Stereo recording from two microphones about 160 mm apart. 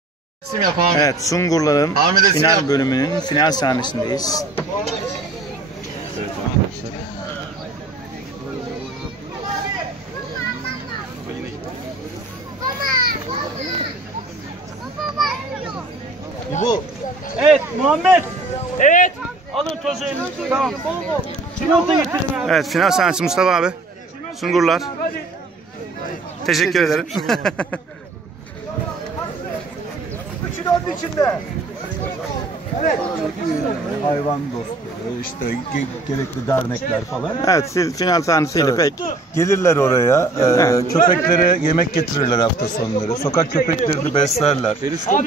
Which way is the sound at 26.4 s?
Centre (ahead or behind).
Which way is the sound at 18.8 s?
50° left (ahead or behind).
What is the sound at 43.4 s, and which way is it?
Speech, 65° left (ahead or behind).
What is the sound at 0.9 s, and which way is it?
A man's voice, 20° left (ahead or behind).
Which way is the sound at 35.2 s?
65° left (ahead or behind).